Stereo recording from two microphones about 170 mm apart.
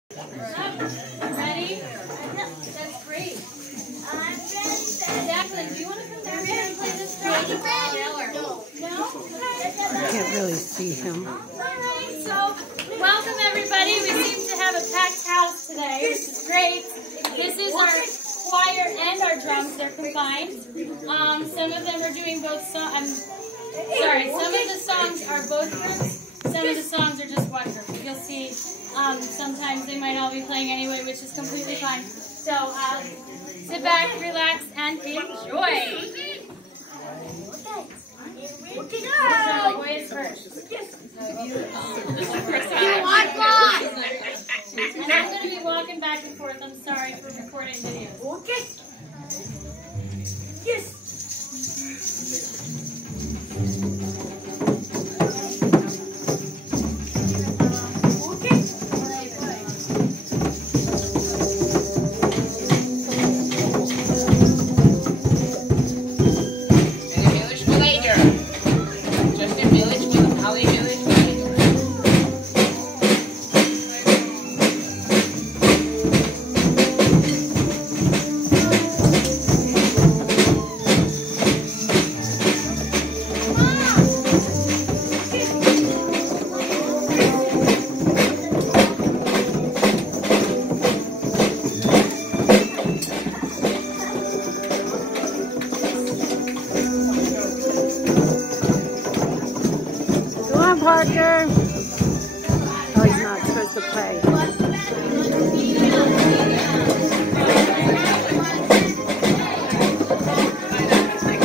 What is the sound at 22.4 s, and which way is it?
A woman's voice, 35° left (ahead or behind).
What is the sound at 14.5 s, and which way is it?
Speech, centre (ahead or behind).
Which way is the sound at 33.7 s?
Centre (ahead or behind).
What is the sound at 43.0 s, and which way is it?
A woman's voice, centre (ahead or behind).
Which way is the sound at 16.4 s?
20° left (ahead or behind).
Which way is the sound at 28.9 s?
30° left (ahead or behind).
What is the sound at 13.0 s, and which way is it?
A woman's voice, 10° right (ahead or behind).